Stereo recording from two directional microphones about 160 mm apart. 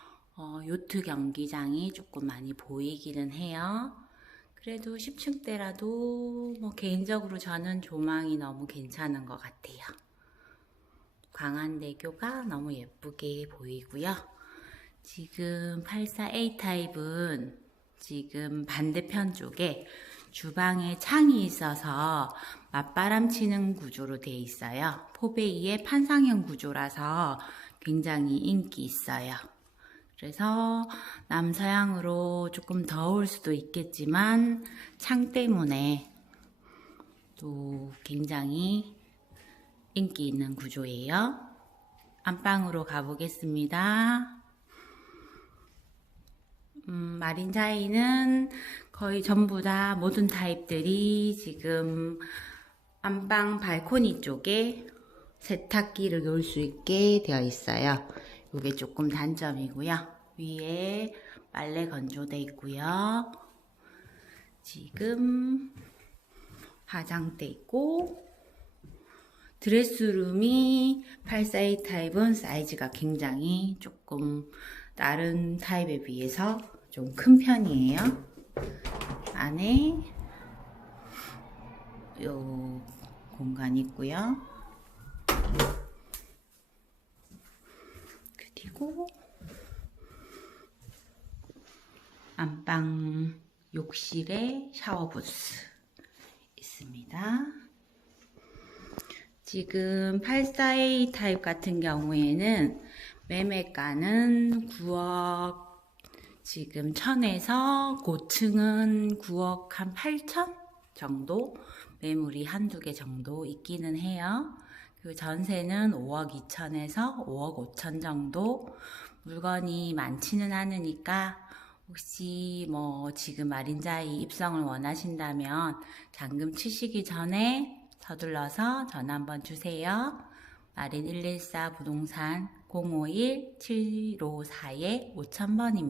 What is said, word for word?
어, 요트 경기장이 조금 많이 보이기는 해요. 그래도 십 층대라도 뭐 개인적으로 저는 조망이 너무 괜찮은 것 같아요. 광안대교가 너무 예쁘게 보이고요. 지금 팔십사 에이 타입은 지금 반대편 쪽에 주방에 창이 있어서 맞바람 치는 구조로 되어 있어요. 포베이의 판상형 구조라서 굉장히 인기 있어요. 그래서 남서향으로 조금 더울 수도 있겠지만 창 때문에 또 굉장히 인기 있는 구조예요. 안방으로 가보겠습니다. 음, 마린자이는 거의 전부 다 모든 타입들이 지금 안방 발코니 쪽에 세탁기를 놓을 수 있게 되어 있어요. 이게 조금 단점이고요. 위에 빨래 건조대 있고요. 지금 화장대 있고, 드레스룸이 팔십사 에이 타입은 사이즈가 굉장히 조금 다른 타입에 비해서 좀 큰 편이에요. 안에 요 공간 있고요. 그리고 안방 욕실에 샤워부스 있습니다. 지금 팔십사 에이 타입 같은 경우에는 매매가는 구억 지금 천에서 고층은 구억 한 팔천 정도 매물이 한두 개 정도 있기는 해요. 그 전세는 오억 이천에서 오억 오천 정도 물건이 많지는 않으니까 혹시 뭐 지금 마린자이 입성을 원하신다면 잔금 치시기 전에 서둘러서 전화 한번 주세요. 마린 일일사 부동산 공오일 칠오사 오천 번입니다.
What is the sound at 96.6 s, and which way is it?
Whispering, 10° left (ahead or behind).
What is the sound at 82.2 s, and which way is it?
Speech, centre (ahead or behind).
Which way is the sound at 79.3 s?
20° left (ahead or behind).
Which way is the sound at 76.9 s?
15° left (ahead or behind).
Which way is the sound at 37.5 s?
Centre (ahead or behind).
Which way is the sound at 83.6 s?
5° left (ahead or behind).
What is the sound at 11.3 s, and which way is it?
Speech, 5° right (ahead or behind).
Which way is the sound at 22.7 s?
5° right (ahead or behind).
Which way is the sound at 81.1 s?
Centre (ahead or behind).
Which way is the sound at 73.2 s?
5° left (ahead or behind).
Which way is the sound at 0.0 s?
5° right (ahead or behind).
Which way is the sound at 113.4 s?
Centre (ahead or behind).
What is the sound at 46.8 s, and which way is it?
Speech, 5° left (ahead or behind).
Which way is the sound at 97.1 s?
10° left (ahead or behind).